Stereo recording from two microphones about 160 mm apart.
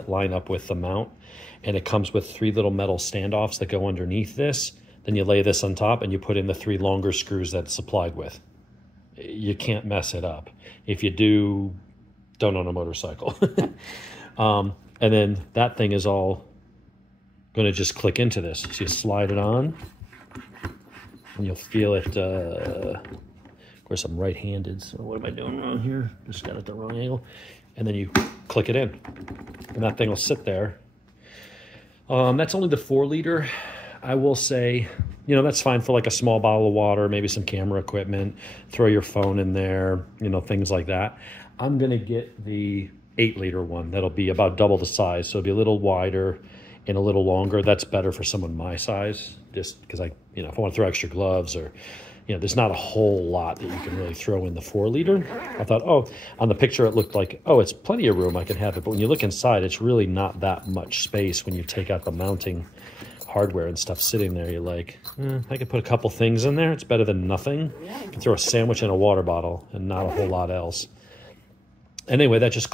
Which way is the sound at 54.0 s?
5° left (ahead or behind).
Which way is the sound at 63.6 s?
Centre (ahead or behind).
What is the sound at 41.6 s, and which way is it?
Speech, 25° left (ahead or behind).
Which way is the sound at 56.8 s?
10° left (ahead or behind).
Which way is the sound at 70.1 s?
20° left (ahead or behind).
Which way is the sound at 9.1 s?
5° left (ahead or behind).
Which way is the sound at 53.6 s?
25° left (ahead or behind).